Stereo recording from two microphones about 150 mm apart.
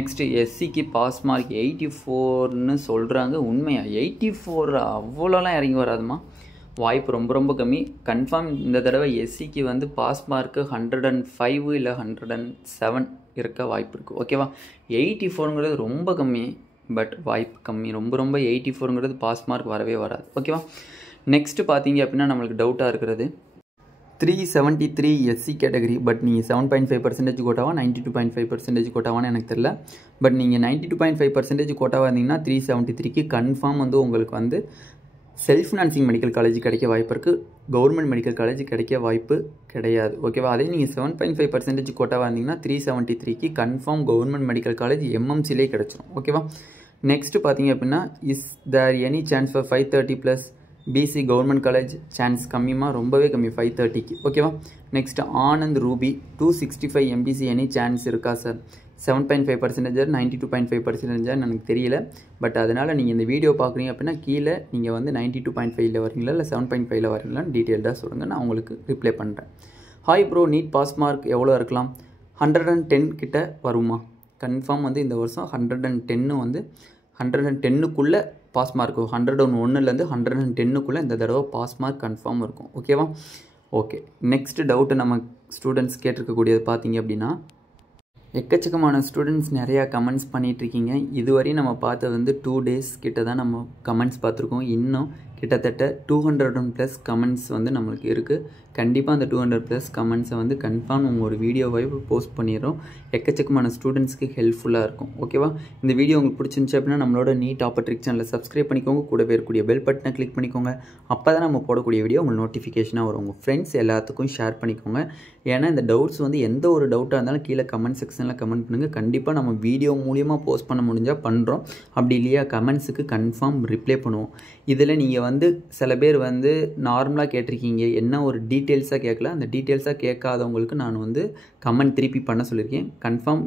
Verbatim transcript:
Next எஸ்சிக்கு pass mark eighty ஃபோர்னு சொல்கிறாங்க. உண்மையா எயிட்டி ஃபோர் அவ்வளோலாம் இறங்கி வராதுமா, வாய்ப்பு ரொம்ப ரொம்ப கம்மி. கன்ஃபார்ம் இந்த தடவை எஸ்சிக்கு வந்து pass mark hundred and five இல்லை ஹண்ட்ரட் அண்ட் செவன் இருக்க வாய்ப்பு இருக்குது. ஓகேவா, எயிட்டி ஃபோருங்கிறது ரொம்ப கம்மி, பட் வாய்ப்பு கம்மி ரொம்ப ரொம்ப. எயிட்டி ஃபோருங்கிறது பாஸ் மார்க் வரவே வராது. ஓகேவா, நெக்ஸ்ட்டு பார்த்தீங்க அப்படின்னா நம்மளுக்கு டவுட்டாக இருக்கிறது three seventy three SC category. But நீங்கள் seven point five percentage கோட்டாவா ninety two point five percentage கோட்டாவான்னு எனக்கு தெரியல. பட் நீங்கள் ninety two point five percentage கோட்டாவாக இருந்தீங்கன்னா த்ரீ செவன்ட்டி த்ரீக்கு கன்ஃபார்ம் வந்து உங்களுக்கு வந்து செல்ஃப் ஃபினான்சிங் மெடிக்கல் காலேஜ் கிடைக்க வாய்ப்பு இருக்குது, கவர்மெண்ட் மெடிக்கல் காலேஜ் கிடைக்க வாய்ப்பு கிடையாது. ஓகேவா, அதே நீங்கள் செவன் பாயிண்ட் ஃபைவ் பர்சன்டேஜ் கோட்டாவாக இருந்தீங்கன்னா த்ரீ செவன்ட்டி த்ரீக்கு கன்ஃபார்ம் கவர்மெண்ட் மெடிக்கல் காலேஜ் எம்எம்சிலே கிடச்சிரும். ஓகேவா, நெக்ஸ்ட்டு பார்த்தீங்க அப்படின்னா is there any chance for five thirty plus PC government college? Chance கம்மிமா, ரொம்பவே கம்மி ஃபைவ் தேர்ட்டிக்கு. ஓகேவா, next Anand Ruby two sixty five MBC any chance இருக்கா sir? Seven point five பர்சன்டேஜர் ninety two point five பர்சன்டேஜர் எனக்கு தெரியல. பட் அதனால் நீங்கள் இந்த வீடியோ பார்க்குறீங்க அப்படின்னா கீழே நீங்கள் வந்து நைன்ட்டி டூ பாயிண்ட் ஃபைவ்ல வரீங்களா இல்லை செவன் பாயிண்ட் ஃபைவ்ல வரீங்களான்னு டீட்டெயில்டாக சொல்லுங்கள், நான் உங்களுக்கு ரிப்ளை பண்ணுறேன். Hi bro, NEET pass mark எவ்வளோ இருக்கலாம்? ஹண்ட்ரட் அண்ட் டென் கிட்ட வருமா? கன்ஃபார்ம் வந்து இந்த வருஷம் ஹண்ட்ரட் அண்ட் டென்னு வந்து hundred and டென்னுக்குள்ளே pass mark, hundred one ஒன்றுலேருந்து ஹண்ட்ரட் அண்ட் டென்னுக்குள்ளே இந்த தடவை பாஸ் மார்க் கன்ஃபார்ம் இருக்கும். ஓகேவா, ஓகே. நெக்ஸ்ட் டவுட்டு நம்ம ஸ்டூடெண்ட்ஸ் கேட்டிருக்கக்கூடியது பார்த்தீங்க அப்படின்னா எக்கச்சக்கமான ஸ்டூடெண்ட்ஸ் நிறையா கமெண்ட்ஸ் பண்ணிகிட்ருக்கீங்க. இதுவரையும் நம்ம பார்த்த வந்து டூ டேஸ் கிட்ட தான் நம்ம கமெண்ட்ஸ் பார்த்துருக்கோம். இன்னும் கிட்டத்தட்ட two hundred and plus comments வந்து நம்மளுக்கு இருக்குது. கண்டிப்பாக அந்த டூ ஹண்ட்ரட் ப்ளஸ் கமெண்ட்ஸை வந்து கன்ஃபார்ம் உங்கள் ஒரு வீடியோவை போஸ்ட் பண்ணிடுறோம். எக்கச்சக்கமான ஸ்டூடெண்ட்ஸ்க்கு ஹெல்ப்ஃபுல்லாக இருக்கும். ஓகேவா, இந்த வீடியோ உங்களுக்கு பிடிச்சிருந்துச்சு அப்படின்னா நம்மளோட நீட் ஆப்பர் ட்ரிக் சேனலை சப்ஸ்கிரைப் பண்ணிக்கோங்க, கூடவே இருக்கக்கூடிய பெல் பட்டனை கிளிக் பண்ணிக்கோங்க. அப்போ தான் நம்ம போடக்கூடிய வீடியோ உங்களுக்கு நோட்டிஃபிகேஷனாக வரும். உங்கள் ஃப்ரெண்ட்ஸ் எல்லாத்துக்கும் ஷேர் பண்ணிக்கோங்க. ஏன்னா இந்த டவுட்ஸ் வந்து எந்த ஒரு டவுட்டாக இருந்தாலும் கீழே கமெண்ட் செக்ஷனில் கமெண்ட் பண்ணுங்கள். கண்டிப்பாக நம்ம வீடியோ மூலியமாக போஸ்ட் பண்ண முடிஞ்சால் பண்ணுறோம், அப்படி இல்லையா கமெண்ட்ஸுக்கு கன்ஃபார்ம் ரிப்ளை பண்ணுவோம். இதில் நீங்கள் வந்து சில பேர் வந்து நார்மலாக கேட்டிருக்கீங்க, என்ன ஒரு டீட்டெயில்ஸாக கேட்கல. அந்த டீட்டெயில்ஸாக கேட்காதவங்களுக்கு நான் வந்து கமெண்ட் திருப்பி பண்ண சொல்லியிருக்கேன். கன்ஃபார்ம்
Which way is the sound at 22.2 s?
10° right (ahead or behind).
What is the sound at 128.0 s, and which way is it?
Speech, 5° left (ahead or behind).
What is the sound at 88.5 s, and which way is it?
Speech, 15° right (ahead or behind).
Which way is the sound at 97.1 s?
15° left (ahead or behind).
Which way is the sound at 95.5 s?
20° left (ahead or behind).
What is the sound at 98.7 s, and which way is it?
Speech, 20° left (ahead or behind).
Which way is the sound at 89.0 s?
10° right (ahead or behind).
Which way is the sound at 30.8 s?
10° right (ahead or behind).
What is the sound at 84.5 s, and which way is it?
Speech, 15° right (ahead or behind).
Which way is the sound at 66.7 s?
15° right (ahead or behind).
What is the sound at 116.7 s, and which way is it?
Speech, 5° right (ahead or behind).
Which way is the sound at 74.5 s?
5° right (ahead or behind).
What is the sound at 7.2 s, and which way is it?
Speech, 10° left (ahead or behind).